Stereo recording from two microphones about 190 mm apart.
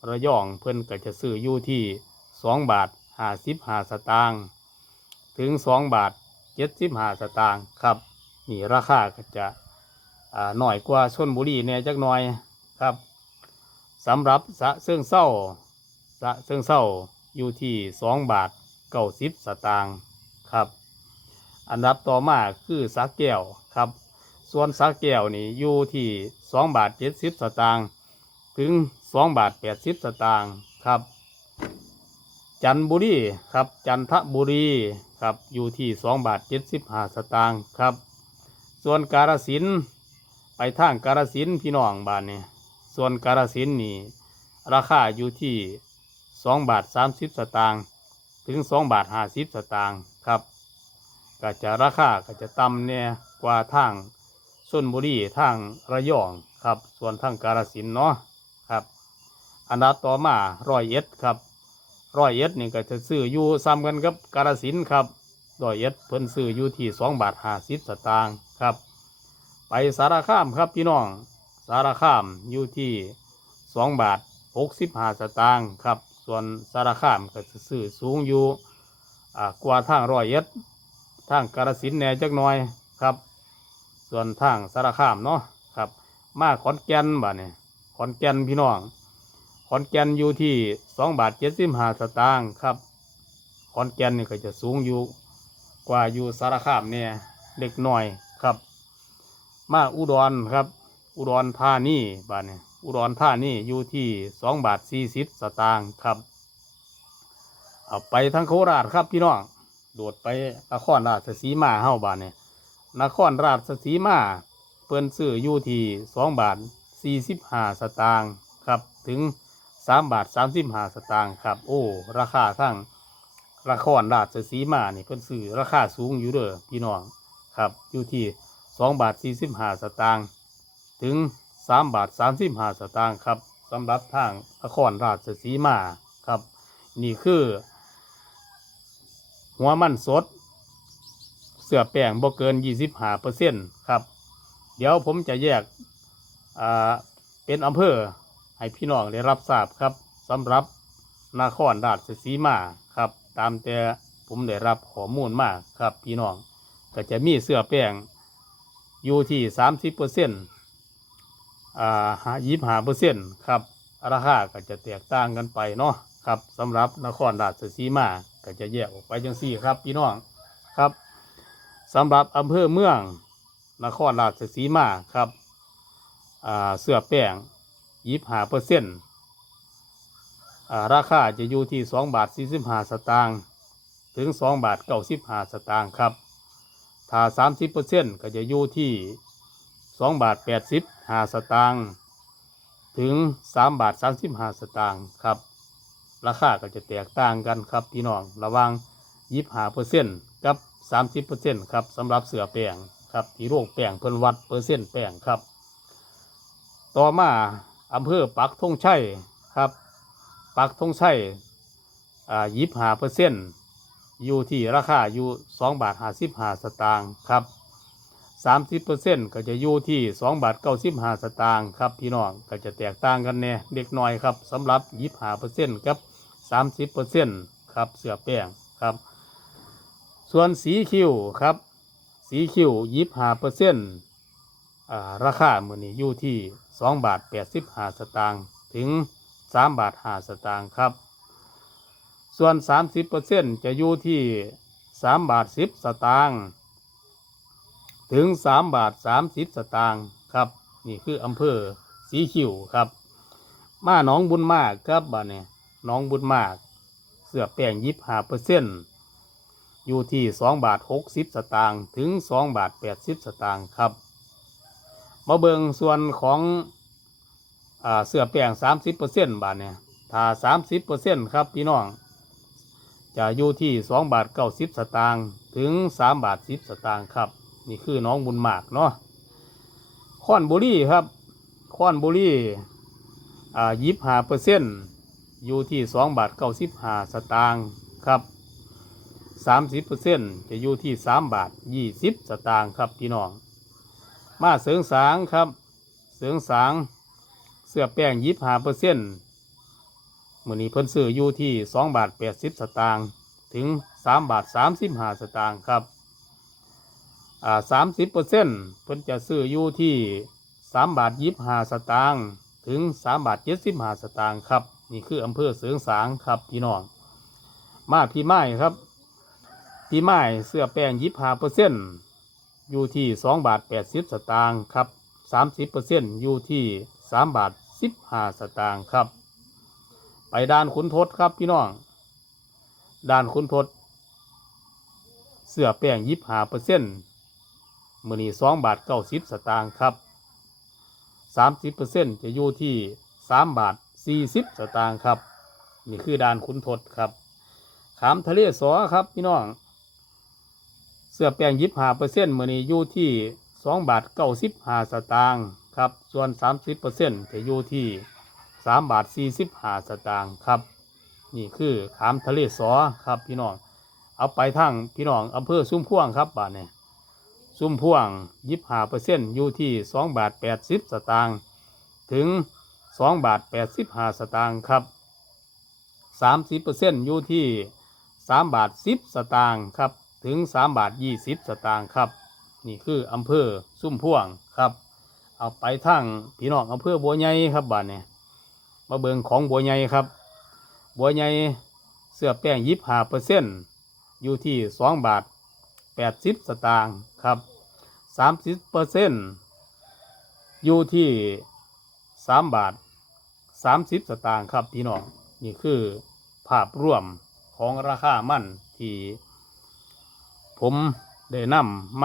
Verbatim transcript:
ระยองเพิ่นก็จะซื้ออยู่ที่สองบาทห้าสิบห้าสตางค์ถึงสองบาทเจ็ดสิบห้าสตางค์ครับนี่ราคาก็จะอ่าหน่อยกว่าชลบุรีเนี่ยจักหน่อยครับสำหรับสะเชิงเทราสะเชิงเทราอยู่ที่สองบาทเก้าสิบสตางค์ครับอันดับต่อมาคือสระแก้วครับส่วนสระแก้วนี่อยู่ที่สองบาทเจ็ดสิบสตางค์ถึงสองบาทแปดสิบสตางค์ครับจันทบุรีครับจันทบุรีครับอยู่ที่สองบาทเจ็ดสิบห้าสตางค์ครับส่วนกาฬสินธุ์ไปทางกาฬสินธุ์พี่น้องบ้านนี่ส่วนกาฬสินธุ์นี่ราคาอยู่ที่สองบาทสามสิบสตางค์ถึงสองบาทห้าสิบสตางค์ครับก็จะราคาก็จะต่ำเนี่ยกว่าทางชลบุรีทางระยองครับส่วนทางกาฬสินธุ์เนาะครับอันดับต่อมาร้อยเอ็ดครับร้อยเอ็ดนี่ก็จะซื้ออยู่ซ้ำกันกับกาฬสินธุ์ครับร้อยเอ็ดเพิ่นซื้ออยู่ที่สองบาทห้าสิบสตางค์ครับไปสารคามครับพี่น้องสารคามอยู่ที่สองบาทหกสิบห้าสตางค์ครับส่วนสารคามก็จะซื้อสูงอยู่อ่ากว่าทางร้อยเอ็ดทางกาฬสินธุ์แหน่จักหน่อยครับส่วนทางสารคามเนาะครับมาขอนแก่นบ้านนี่ขอนแก่นพี่น้องขอนแก่นอยู่ที่สองบาทเจ็ดสิบห้าสตางค์ครับขอนแก่นนี่ก็จะสูงอยู่กว่าอยู่สารคามเนี่ยเล็กน้อยครับมาอุดรครับอุดรธานีบ้านนี่อุดรธานีอยู่ที่สองบาทสี่สิบสตางค์ครับเอาไปทางโคราชครับพี่น้องโดดไปนครราชสีมาเฮ้าบ้านนี่นครราชสีมาเปิ้นซื้ออยู่ที่สองบาทสี่สิบห้าสตางค์ครับถึงสามบาทสามสิบห้าสตางค์ครับโอ้ราคาทั้งนครราชสีมานี่เพิ่นซื้อราคาสูงอยู่เด้อพี่น้องครับอยู่ที่สองบาทสี่สิบห้าสตางค์ถึงสามบาทสามสิบห้าสตางค์ครับสำหรับทางนครราชสีมาครับนี่คือหัวมันสดเสื้อแป้งบ่เกิน ยี่สิบห้าเปอร์เซ็นต์ ครับเดี๋ยวผมจะแยกอ่าเป็นอำเภอให้พี่น้องได้รับทราบครับสำหรับนครราชสีมาครับตามแต่ผมได้รับข้อมูลมาครับพี่น้องก็จะมีเสื้อแป้งอยู่ที่ สามสิบเปอร์เซ็นต์ อ่า ยี่สิบห้าเปอร์เซ็นต์ ครับราคาก็จะแตกต่างกันไปเนาะครับสำหรับนครราชสีมาก็จะแยกออกไปจังซี่ครับพี่น้องครับสำหรับอำเภอเมืองนครราชสีมาครับอ่าเสื้อแป้ง ยี่สิบห้าเปอร์เซ็นต์ อ่าราคาจะอยู่ที่สองบาทสี่สิบห้าสตางค์ถึงสองบาทเก้าสิบห้าสตางค์ครับถ้า สามสิบเปอร์เซ็นต์ ก็จะอยู่ที่สองบาทแปดสิบห้าสตางค์ถึงสามบาทสามสิบห้าสตางค์ครับราคาก็จะแตกต่างกันครับพี่น้องระหว่าง ยี่สิบห้าเปอร์เซ็นต์ กับ สามสิบเปอร์เซ็นต์ ครับสำหรับเสื้อแป้งครับที่โรงแป้งเพิ่นวัดเปอร์เซ็นต์แป้งครับต่อมาอำเภอปักธงชัยครับปักธงชัย อ่ายี่สิบห้าเปอร์เซ็นต์อยู่ที่ราคาอยู่สองบาทห้าสิบห้าสตางค์ครับสามสิบเปอร์เซ็นต์ก็จะอยู่ที่สองบาทเก้าสิบห้าสตางค์ครับพี่น้องก็จะแตกต่างกันแน่เด็กน้อยครับสำหรับยี่สิบห้าเปอร์เซ็นต์กับสามสิบเปอร์เซ็นต์ครับเสื้อแป้งครับส่วนสีคิวครับสีคิวยี่สิบห้าเปอร์เซ็นต์อ่าราคามื้อนี้อยู่ที่สองบาทแปดสิบห้าสตางค์ถึงสามบาทห้าสตางค์ครับส่วนสามสิบเปอร์เซ็นต์จะอยู่ที่สามบาทสิบสตางค์ถึงสามบาทสามสิบสตางค์ครับนี่คืออำเภอสีคิวครับมาหนองบุญมากครับบ้านนี้หนองบุญมากเสื้อแป้งยี่สิบห้าเปอร์เซ็นต์อยู่ที่สองบาทหกสิบสตางค์ถึงสองบาทแปดสิบสตางค์ครับมาเบิ่งส่วนของอ่าเสื้อแป้งสามสิบเปอร์เซ็นต์บาทเนี่ยถ้าสามสิบเปอร์เซ็นต์ครับพี่น้องจะอยู่ที่สองบาทเก้าสิบสตางค์ถึงสามบาทสิบสตางค์ครับนี่คือน้องบุญมากเนาะค้อนบุรีครับค้อนบุรีอ่ายี่สิบห้าเปอร์เซ็นต์อยู่ที่สองบาทเก้าสิบห้าสตางค์ครับสามสิบเปอร์เซ็นต์จะอยู่ที่สามบาทยี่สิบสตางค์ครับพี่น้องมาเสริงสางครับเสริงสางเสื้อแป้งยี่สิบห้าเปอร์เซ็นต์มื้อนี้เพิ่นซื้ออยู่ที่สองบาทแปดสิบสตางค์ถึงสามบาทสามสิบห้าสตางค์ครับอ่าสามสิบเปอร์เซ็นต์เพิ่นจะซื้ออยู่ที่สามบาทยี่สิบห้าสตางค์ถึงสามบาทเจ็ดสิบห้าสตางค์ครับนี่คืออำเภอเสริงสางครับพี่น้องมาพี่ไม้ครับพี่ไม้เสื้อแป้งยี่สิบห้าเปอร์เซ็นต์อยู่ที่สองบาทแปดสิบสตางค์ครับสามสิบเปอร์เซ็นต์อยู่ที่สามบาทสิบห้าสตางค์ครับไปด่านขุนทดครับพี่น้องด่านขุนทดเสื้อแป้งยี่สิบห้าเปอร์เซ็นต์มื้อนี้สองบาทเก้าสิบสตางค์ครับสามสิบเปอร์เซ็นต์จะอยู่ที่สามบาทสี่สิบสตางค์ครับนี่คือด่านขุนทดครับขามทะเลสอครับพี่น้องเสื้อแป้งยี่สิบห้าเปอร์เซ็นต์มื้อนี้อยู่ที่สองบาทเก้าสิบห้าสตางค์ครับส่วนสามสิบเปอร์เซ็นต์จะอยู่ที่สามบาทสี่สิบห้าสตางค์ครับนี่คือขามทะเลสอครับพี่น้องเอาไปทั้งพี่น้องอำเภอซุ้มพ่วงครับบ้านนี้ซุ้มพ่วงยี่สิบห้าเปอร์เซ็นต์อยู่ที่สองบาทแปดสิบสตางค์ถึงสองบาทแปดสิบห้าสตางค์ครับสามสิบเปอร์เซ็นต์อยู่ที่สามบาทสิบสตางค์ครับถึงสามบาทยี่สิบสตางค์ครับนี่คืออำเภอซุ้มพ่วงครับเอาไปทั้งพี่น้องอำเภอบัวใหญ่ครับบ้านนี้มาเบิ่งของบัวใหญ่ครับบัวใหญ่เสื้อแป้งยี่สิบห้าเปอร์เซ็นต์อยู่ที่สองบาทแปดสิบสตางค์ครับสามสิบเปอร์เซ็นต์อยู่ที่สามบาทสามสิบสตางค์ครับพี่น้องนี่คือภาพรวมของราคามันที่ผมได้นำมา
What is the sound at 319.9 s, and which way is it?
Cricket, 20° left (ahead or behind).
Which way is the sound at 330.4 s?
15° left (ahead or behind).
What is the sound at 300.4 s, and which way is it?
Cricket, 15° left (ahead or behind).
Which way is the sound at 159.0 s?
10° left (ahead or behind).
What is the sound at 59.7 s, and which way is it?
Speech, 5° left (ahead or behind).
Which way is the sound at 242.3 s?
15° left (ahead or behind).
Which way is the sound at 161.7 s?
10° left (ahead or behind).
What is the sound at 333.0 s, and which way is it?
Speech, 10° left (ahead or behind).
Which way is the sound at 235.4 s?
Centre (ahead or behind).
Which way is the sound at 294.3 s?
5° left (ahead or behind).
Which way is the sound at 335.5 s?
15° left (ahead or behind).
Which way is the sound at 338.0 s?
15° left (ahead or behind).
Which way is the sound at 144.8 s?
10° left (ahead or behind).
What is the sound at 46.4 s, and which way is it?
Speech, 5° left (ahead or behind).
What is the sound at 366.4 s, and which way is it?
Speech, 10° left (ahead or behind).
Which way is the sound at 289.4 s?
5° left (ahead or behind).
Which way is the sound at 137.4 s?
5° left (ahead or behind).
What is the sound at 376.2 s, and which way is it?
Speech, 5° left (ahead or behind).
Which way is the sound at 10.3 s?
15° left (ahead or behind).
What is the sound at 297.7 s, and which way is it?
Cricket, 10° left (ahead or behind).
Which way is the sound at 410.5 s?
5° left (ahead or behind).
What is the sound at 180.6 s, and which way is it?
Speech, 10° left (ahead or behind).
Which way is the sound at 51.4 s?
5° left (ahead or behind).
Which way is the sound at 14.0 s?
5° left (ahead or behind).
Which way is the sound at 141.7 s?
Centre (ahead or behind).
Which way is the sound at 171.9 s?
5° left (ahead or behind).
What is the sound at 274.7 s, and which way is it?
Cricket, 10° left (ahead or behind).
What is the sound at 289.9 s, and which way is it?
Cricket, 5° left (ahead or behind).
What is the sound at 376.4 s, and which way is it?
Speech, 20° left (ahead or behind).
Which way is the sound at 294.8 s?
5° left (ahead or behind).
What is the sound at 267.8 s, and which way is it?
Speech, 20° left (ahead or behind).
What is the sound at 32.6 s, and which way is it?
Speech, 5° left (ahead or behind).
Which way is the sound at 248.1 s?
5° left (ahead or behind).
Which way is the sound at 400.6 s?
20° left (ahead or behind).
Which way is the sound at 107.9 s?
5° left (ahead or behind).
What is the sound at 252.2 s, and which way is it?
Speech, 20° left (ahead or behind).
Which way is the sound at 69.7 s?
10° left (ahead or behind).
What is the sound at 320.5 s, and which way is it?
Speech, 20° left (ahead or behind).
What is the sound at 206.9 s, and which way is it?
Speech, 10° left (ahead or behind).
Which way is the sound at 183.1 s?
10° left (ahead or behind).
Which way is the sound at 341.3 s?
15° left (ahead or behind).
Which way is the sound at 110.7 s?
10° left (ahead or behind).